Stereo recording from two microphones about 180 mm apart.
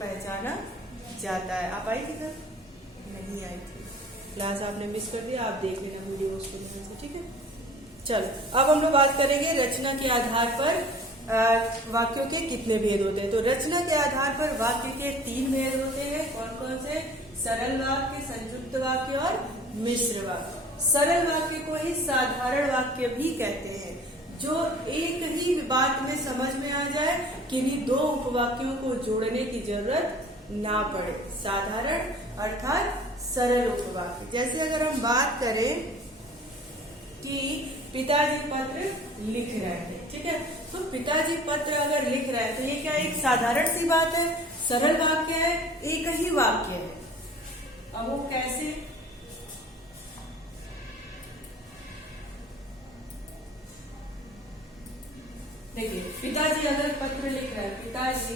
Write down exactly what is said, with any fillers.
पहचाना जाता है। आप आई थी सर? नहीं आई थी, क्लास आपने मिस कर दिया, आप देख लेना वीडियो उसको लेने से, ठीक है। चलो अब हम लोग बात करेंगे रचना के आधार पर वाक्यों के कितने भेद होते हैं। तो रचना के आधार पर वाक्य के तीन भेद होते हैं। कौन कौन से? सरल वाक्य, संयुक्त वाक्य और मिश्र वाक्य। सरल वाक्य को ही साधारण वाक्य भी कहते हैं, जो एक ही बात में समझ में आ जाए, किन्हीं दो उपवाक्यों को जोड़ने की जरूरत ना पड़े। साधारण अर्थात सरल उपवाक्य। जैसे अगर हम बात करें कि पिताजी पत्र लिख रहे हैं, ठीक है, तो पिताजी पत्र अगर लिख रहे हैं तो ये क्या एक साधारण सी बात है, सरल वाक्य है, एक ही वाक्य है। अब वो कैसे? देखिए, पिताजी अगर पत्र लिख रहे हैं, पिताजी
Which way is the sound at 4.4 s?
30° right (ahead or behind).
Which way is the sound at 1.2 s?
Centre (ahead or behind).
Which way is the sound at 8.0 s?
30° right (ahead or behind).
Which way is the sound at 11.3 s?
15° right (ahead or behind).